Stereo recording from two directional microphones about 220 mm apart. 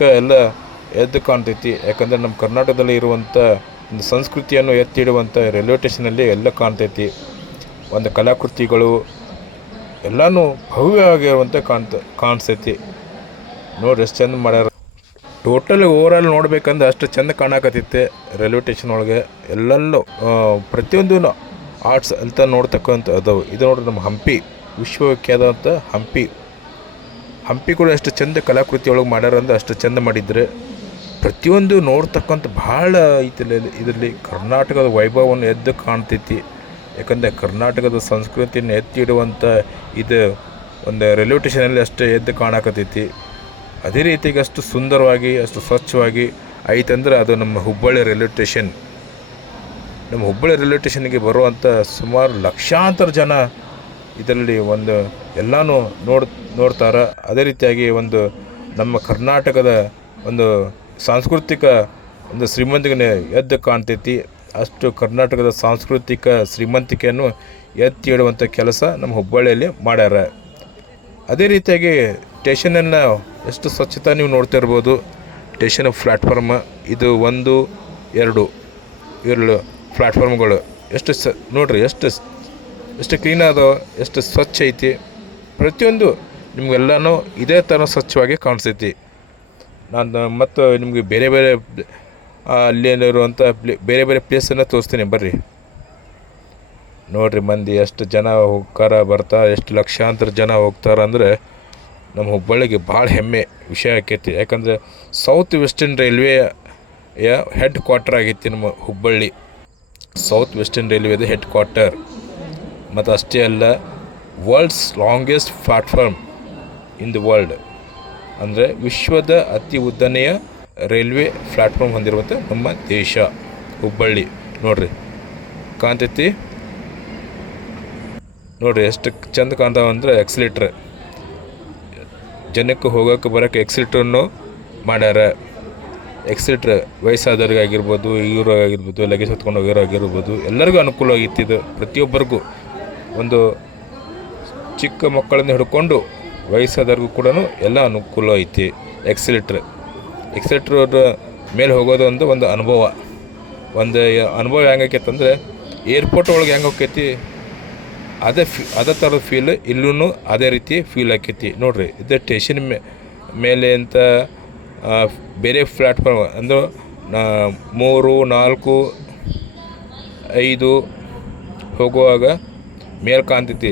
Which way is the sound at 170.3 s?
45° left (ahead or behind).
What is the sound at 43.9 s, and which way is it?
Speech, 40° left (ahead or behind).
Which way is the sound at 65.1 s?
45° left (ahead or behind).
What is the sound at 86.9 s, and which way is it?
Speech, 40° left (ahead or behind).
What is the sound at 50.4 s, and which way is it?
Speech, 45° left (ahead or behind).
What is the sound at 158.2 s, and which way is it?
Speech, 45° left (ahead or behind).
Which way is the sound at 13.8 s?
35° left (ahead or behind).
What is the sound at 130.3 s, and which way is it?
Speech, 45° left (ahead or behind).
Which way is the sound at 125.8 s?
50° left (ahead or behind).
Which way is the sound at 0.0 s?
40° left (ahead or behind).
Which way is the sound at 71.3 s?
45° left (ahead or behind).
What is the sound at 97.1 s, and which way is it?
Speech, 40° left (ahead or behind).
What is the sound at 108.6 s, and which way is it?
Speech, 45° left (ahead or behind).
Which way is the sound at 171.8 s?
45° left (ahead or behind).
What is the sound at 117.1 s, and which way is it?
Speech, 45° left (ahead or behind).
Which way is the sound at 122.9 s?
50° left (ahead or behind).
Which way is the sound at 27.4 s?
45° left (ahead or behind).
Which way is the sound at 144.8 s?
40° left (ahead or behind).